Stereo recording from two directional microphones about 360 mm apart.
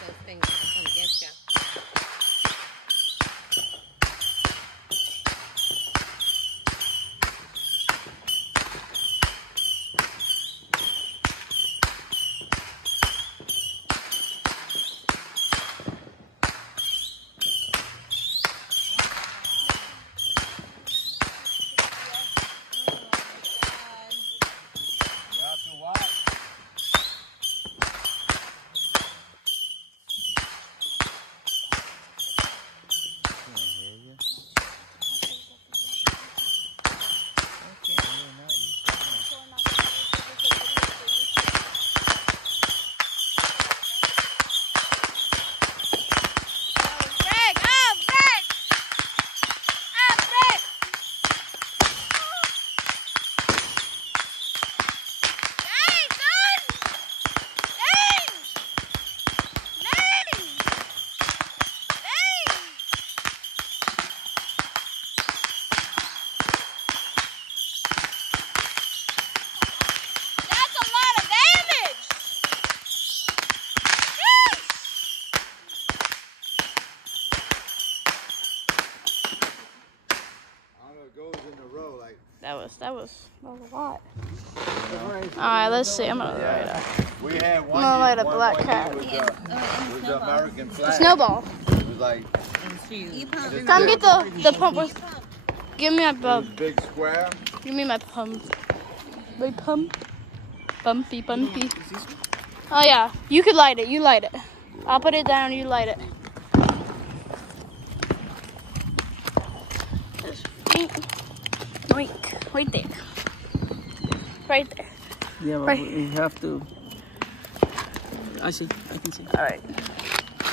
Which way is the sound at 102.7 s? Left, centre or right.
Centre.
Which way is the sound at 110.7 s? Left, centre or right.
Right.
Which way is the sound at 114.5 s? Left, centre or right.
Centre.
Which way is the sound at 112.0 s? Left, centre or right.
Centre.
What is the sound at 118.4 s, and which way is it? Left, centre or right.
Speech, centre.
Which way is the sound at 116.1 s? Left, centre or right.
Centre.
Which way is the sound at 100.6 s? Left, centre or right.
Centre.